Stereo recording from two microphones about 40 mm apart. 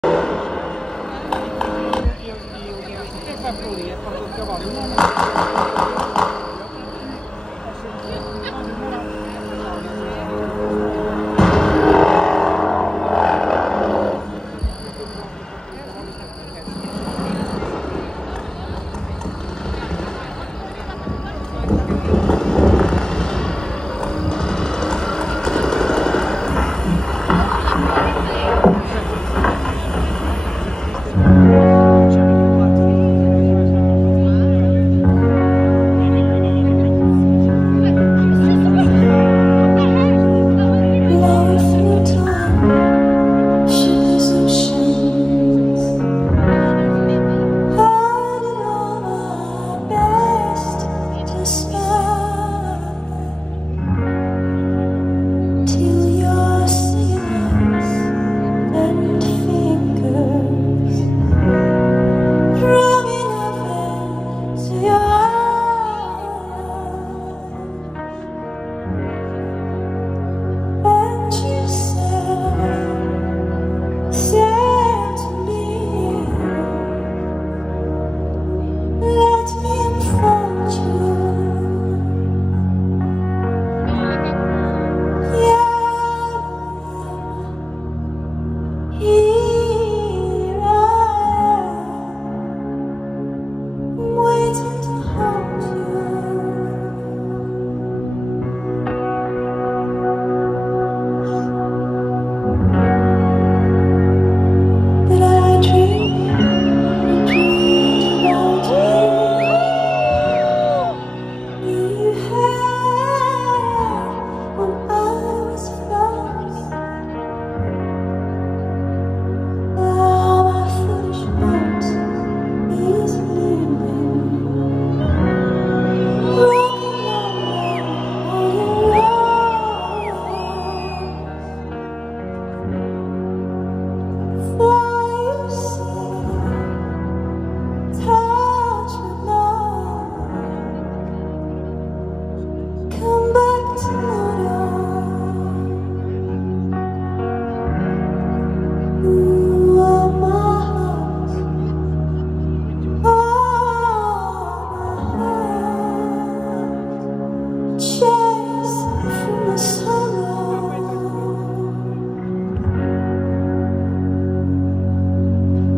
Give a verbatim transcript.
Io gli dico, che fa pulire? Porto il cavallo.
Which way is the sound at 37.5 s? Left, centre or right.
Centre.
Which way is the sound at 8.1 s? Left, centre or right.
Centre.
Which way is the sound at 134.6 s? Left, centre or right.
Centre.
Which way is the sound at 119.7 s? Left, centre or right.
Centre.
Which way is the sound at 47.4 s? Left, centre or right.
Centre.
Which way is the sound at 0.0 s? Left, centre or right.
Centre.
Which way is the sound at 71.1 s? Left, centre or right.
Centre.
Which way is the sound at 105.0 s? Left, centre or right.
Centre.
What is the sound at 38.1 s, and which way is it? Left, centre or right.
Music, left.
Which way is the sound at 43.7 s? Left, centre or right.
Centre.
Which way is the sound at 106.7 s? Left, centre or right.
Centre.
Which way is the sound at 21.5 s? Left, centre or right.
Centre.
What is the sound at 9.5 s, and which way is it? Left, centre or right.
Vehicle, centre.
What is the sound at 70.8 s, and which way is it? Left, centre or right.
Music, centre.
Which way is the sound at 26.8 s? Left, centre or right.
Centre.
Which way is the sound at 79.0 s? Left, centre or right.
Centre.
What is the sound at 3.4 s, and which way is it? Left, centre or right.
Speech, centre.